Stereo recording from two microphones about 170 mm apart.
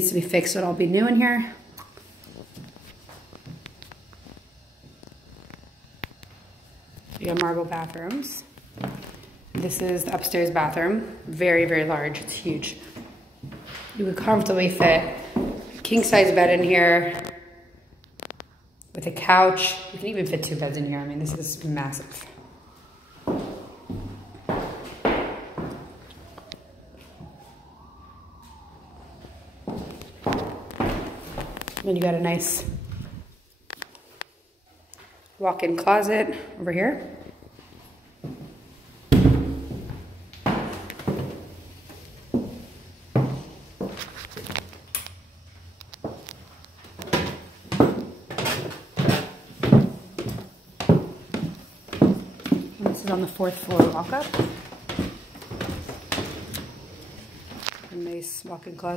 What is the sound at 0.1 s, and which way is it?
A woman's voice, 5° left (ahead or behind).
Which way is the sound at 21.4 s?
15° left (ahead or behind).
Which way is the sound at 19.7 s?
5° left (ahead or behind).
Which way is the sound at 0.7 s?
20° right (ahead or behind).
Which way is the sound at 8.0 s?
15° right (ahead or behind).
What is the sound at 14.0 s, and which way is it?
A woman's voice, 5° right (ahead or behind).